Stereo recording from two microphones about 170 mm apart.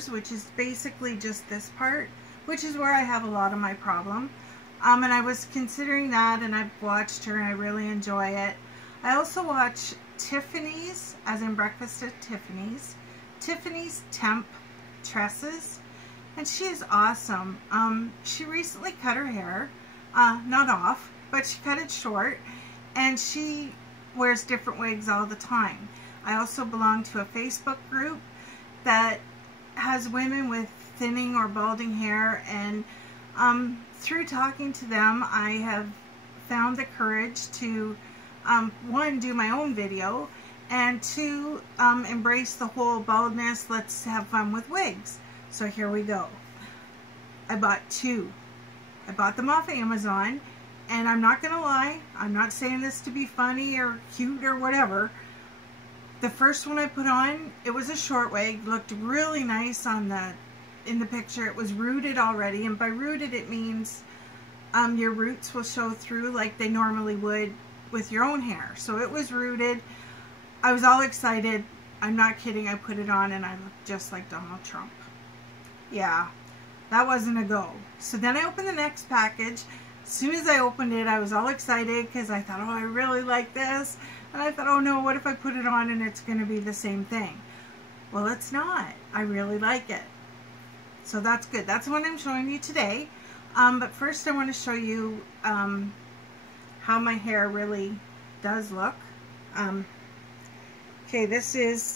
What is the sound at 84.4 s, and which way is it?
A man's voice, 15° left (ahead or behind).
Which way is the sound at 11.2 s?
20° left (ahead or behind).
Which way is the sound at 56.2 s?
20° left (ahead or behind).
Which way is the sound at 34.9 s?
15° left (ahead or behind).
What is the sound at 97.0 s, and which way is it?
A woman's voice, 20° left (ahead or behind).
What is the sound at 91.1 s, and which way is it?
A woman's voice, 20° left (ahead or behind).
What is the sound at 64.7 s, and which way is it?
A woman's voice, 20° left (ahead or behind).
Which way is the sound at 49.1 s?
20° left (ahead or behind).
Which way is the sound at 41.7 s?
20° left (ahead or behind).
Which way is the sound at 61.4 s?
15° left (ahead or behind).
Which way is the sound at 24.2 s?
15° left (ahead or behind).